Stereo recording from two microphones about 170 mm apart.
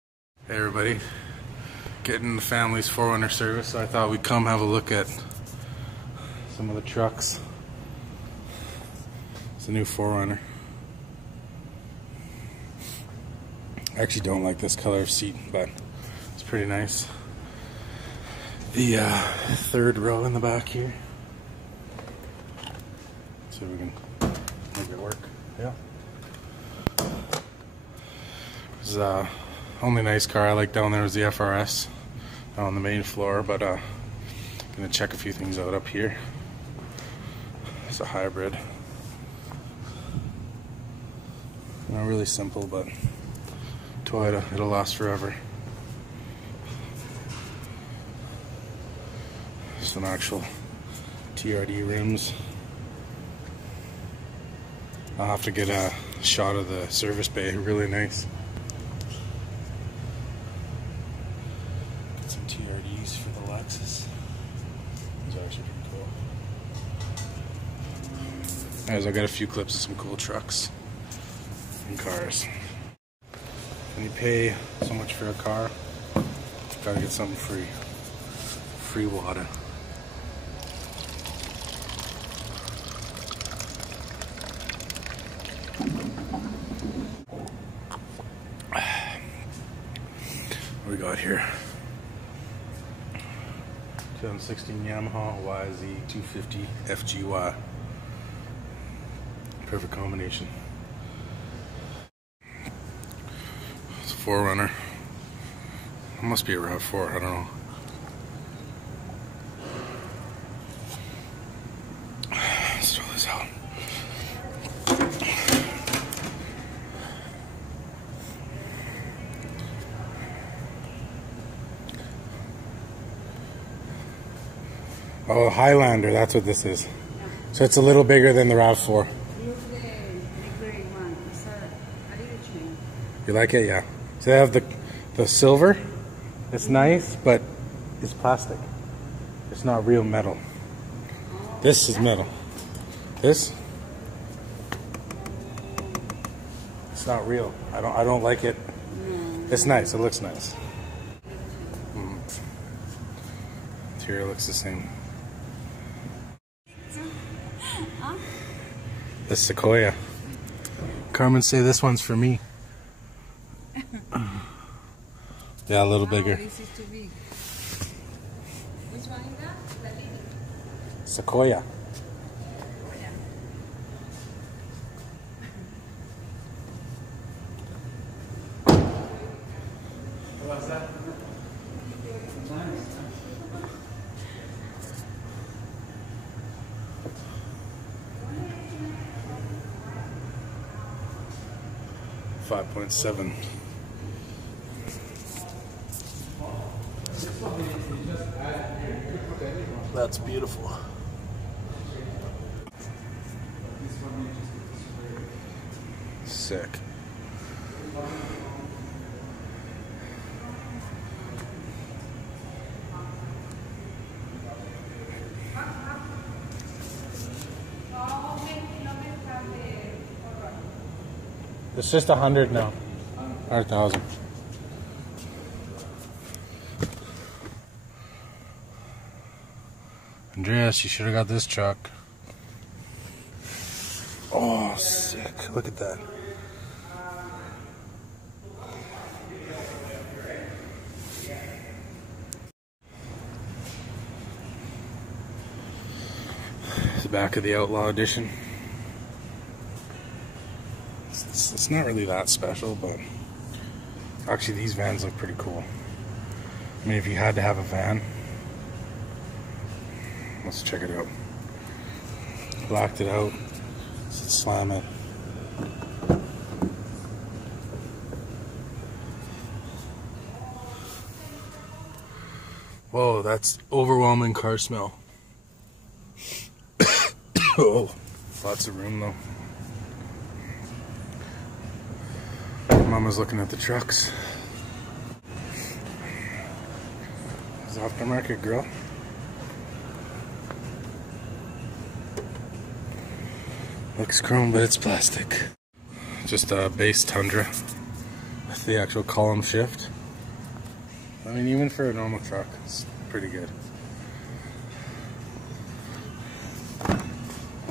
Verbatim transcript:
Hey everybody, getting the family's four runner service, so I thought we'd come have a look at some of the trucks. It's a new four runner. I actually don't like this color of seat, but it's pretty nice. The uh, third row in the back here. Let's see if we can make it work. Yeah. It's uh, only nice car I like down there was the F R S on the main floor, but uh, I'm gonna check a few things out up here. It's a hybrid. Not really simple, but Toyota, it'll last forever. Some actual T R D rims. I'll have to get a shot of the service bay, really nice. Got some T R Ds for the Lexus. These are actually pretty cool. Anyways, I got a few clips of some cool trucks and cars. When you pay so much for a car, you gotta get something free. Free water. What we got here? twenty sixteen Yamaha Y Z two fifty F G Y. Perfect combination. It's a four runner. It must be a RAV four, I don't know. Let's throw this out. Oh, Highlander, that's what this is. So it's a little bigger than the RAV four. You like it? Yeah. So they have the, the silver. It's nice, but it's plastic. It's not real metal. This is metal. This? It's not real. I don't I don't like it. It's nice. It looks nice. Mm. Interior looks the same. The sequoia. Carmen, say this one's for me. Yeah, a little no, bigger. This is too big. Which one is that? The lily. Sequoia. What's that? Nice. Five point seven. That's beautiful. Sick. It's just a hundred now. Or a thousand. Andreas, you should have got this truck. Oh, sick. Look at that. The back of the Outlaw Edition. It's, it's not really that special, but actually these vans look pretty cool. I mean, if you had to have a van, let's check it out. Blacked it out. Let's slam it. Whoa, that's overwhelming car smell. Oh, lots of room though. Mama's looking at the trucks. It's aftermarket grill. Looks chrome, but it's plastic. Just a base Tundra with the actual column shift. I mean, even for a normal truck, it's pretty good.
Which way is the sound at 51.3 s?
40° right (ahead or behind).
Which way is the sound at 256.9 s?
Centre (ahead or behind).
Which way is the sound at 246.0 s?
25° left (ahead or behind).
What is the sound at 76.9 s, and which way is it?
Speech, 20° right (ahead or behind).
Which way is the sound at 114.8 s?
40° left (ahead or behind).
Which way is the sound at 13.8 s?
30° right (ahead or behind).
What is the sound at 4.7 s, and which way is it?
Speech, 25° right (ahead or behind).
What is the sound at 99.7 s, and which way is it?
Speech, 15° right (ahead or behind).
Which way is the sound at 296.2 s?
5° left (ahead or behind).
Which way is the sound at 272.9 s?
15° left (ahead or behind).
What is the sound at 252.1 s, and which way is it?
Speech, 5° left (ahead or behind).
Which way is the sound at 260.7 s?
10° left (ahead or behind).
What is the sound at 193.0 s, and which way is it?
A man's voice, 45° left (ahead or behind).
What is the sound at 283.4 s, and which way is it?
Speech, 10° left (ahead or behind).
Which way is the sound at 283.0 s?
25° left (ahead or behind).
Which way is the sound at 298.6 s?
30° left (ahead or behind).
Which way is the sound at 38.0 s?
5° left (ahead or behind).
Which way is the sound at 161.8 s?
5° left (ahead or behind).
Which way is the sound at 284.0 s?
15° left (ahead or behind).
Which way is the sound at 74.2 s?
15° right (ahead or behind).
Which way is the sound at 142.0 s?
35° right (ahead or behind).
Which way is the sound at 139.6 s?
5° right (ahead or behind).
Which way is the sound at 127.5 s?
25° right (ahead or behind).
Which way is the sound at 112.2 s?
30° left (ahead or behind).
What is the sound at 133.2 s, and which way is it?
Speech, 15° right (ahead or behind).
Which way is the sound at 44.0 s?
15° right (ahead or behind).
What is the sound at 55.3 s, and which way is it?
Speech, centre (ahead or behind).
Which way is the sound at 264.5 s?
25° left (ahead or behind).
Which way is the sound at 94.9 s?
5° right (ahead or behind).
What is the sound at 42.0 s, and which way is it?
Speech, 25° right (ahead or behind).